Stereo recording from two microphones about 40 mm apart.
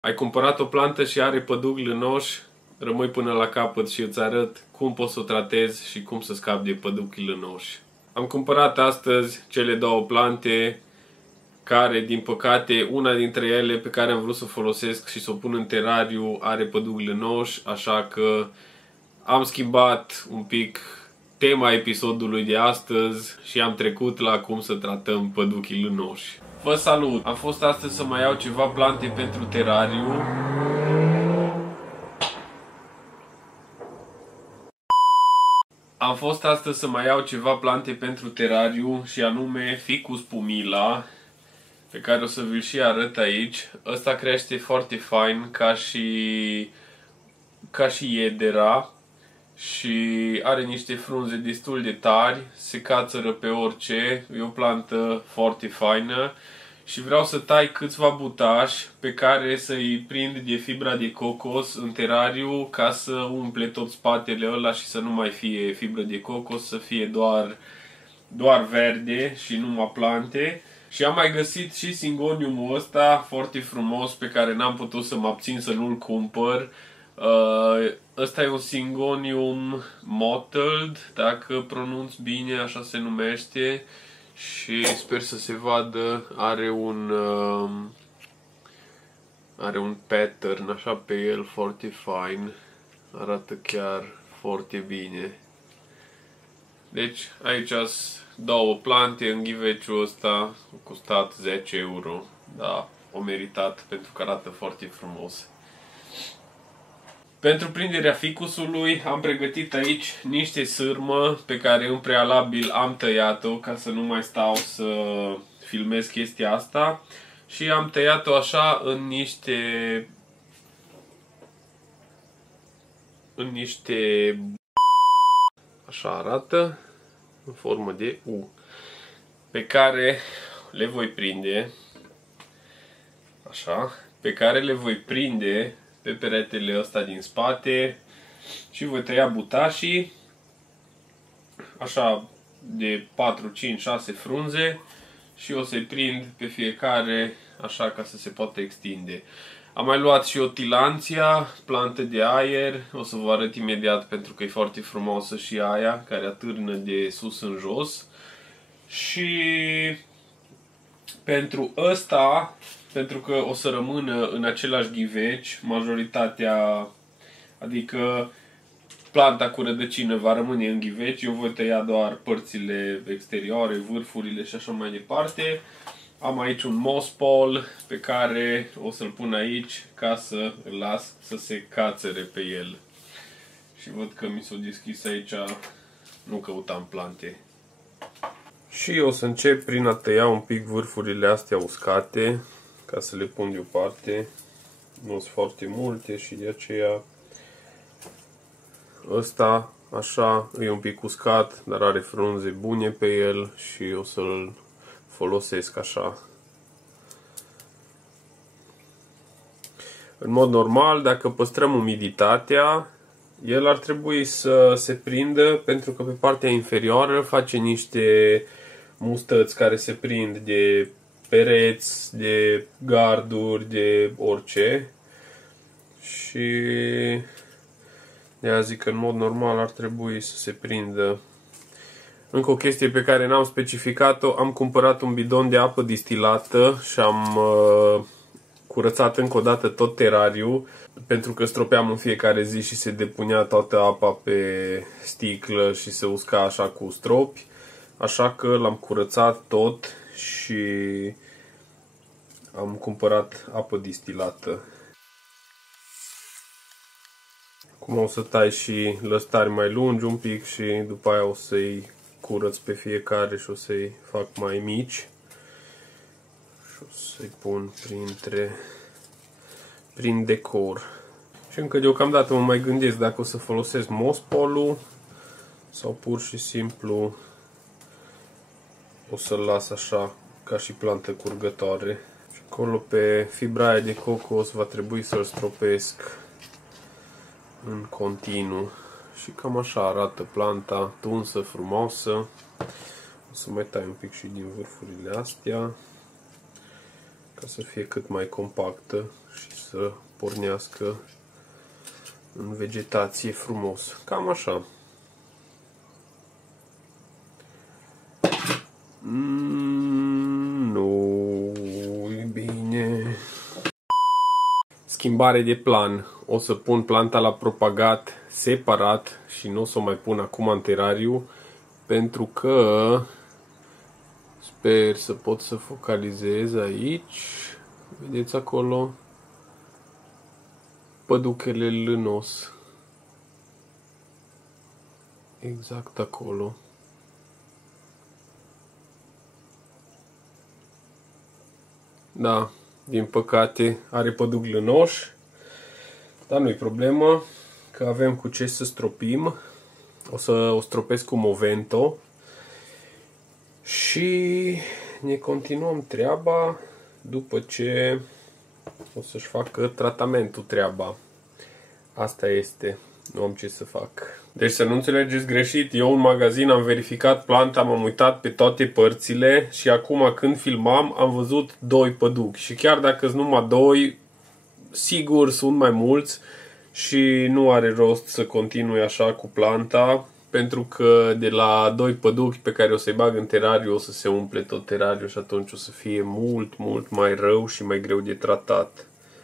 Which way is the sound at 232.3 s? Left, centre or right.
Right.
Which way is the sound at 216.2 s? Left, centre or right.
Right.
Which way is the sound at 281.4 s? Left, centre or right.
Right.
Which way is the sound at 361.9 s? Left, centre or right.
Right.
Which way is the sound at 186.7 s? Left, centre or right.
Centre.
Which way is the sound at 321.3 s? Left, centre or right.
Right.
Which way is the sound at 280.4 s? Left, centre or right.
Right.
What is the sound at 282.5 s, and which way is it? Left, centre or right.
Speech, right.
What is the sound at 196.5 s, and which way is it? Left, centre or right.
Speech, right.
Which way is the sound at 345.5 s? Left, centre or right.
Right.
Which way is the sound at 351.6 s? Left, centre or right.
Right.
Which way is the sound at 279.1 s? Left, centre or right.
Right.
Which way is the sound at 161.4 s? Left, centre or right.
Centre.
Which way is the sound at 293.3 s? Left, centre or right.
Right.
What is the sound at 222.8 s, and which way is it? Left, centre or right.
Speech, right.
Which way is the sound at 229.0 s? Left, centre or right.
Right.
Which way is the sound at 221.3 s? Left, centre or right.
Right.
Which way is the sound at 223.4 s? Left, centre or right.
Right.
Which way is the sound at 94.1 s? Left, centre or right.
Centre.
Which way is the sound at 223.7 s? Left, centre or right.
Right.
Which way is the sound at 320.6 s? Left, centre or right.
Right.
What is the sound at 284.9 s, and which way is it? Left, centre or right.
Speech, right.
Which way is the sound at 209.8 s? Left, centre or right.
Right.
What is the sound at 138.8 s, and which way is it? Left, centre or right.
Speech, centre.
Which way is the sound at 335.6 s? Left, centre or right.
Right.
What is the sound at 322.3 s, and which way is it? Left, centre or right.
Speech, right.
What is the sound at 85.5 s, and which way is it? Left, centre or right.
Speech, centre.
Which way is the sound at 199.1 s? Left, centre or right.
Right.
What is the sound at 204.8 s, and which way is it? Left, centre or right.
Speech, right.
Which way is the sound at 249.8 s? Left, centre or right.
Right.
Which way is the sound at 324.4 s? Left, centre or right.
Right.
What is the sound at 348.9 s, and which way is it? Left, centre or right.
Speech, right.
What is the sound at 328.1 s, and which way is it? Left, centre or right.
Speech, right.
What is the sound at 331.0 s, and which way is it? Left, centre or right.
Speech, right.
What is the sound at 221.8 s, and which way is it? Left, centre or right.
Speech, right.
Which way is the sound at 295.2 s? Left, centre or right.
Right.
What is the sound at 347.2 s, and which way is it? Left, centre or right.
Speech, right.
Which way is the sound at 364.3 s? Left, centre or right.
Right.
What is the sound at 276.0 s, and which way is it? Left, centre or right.
Speech, right.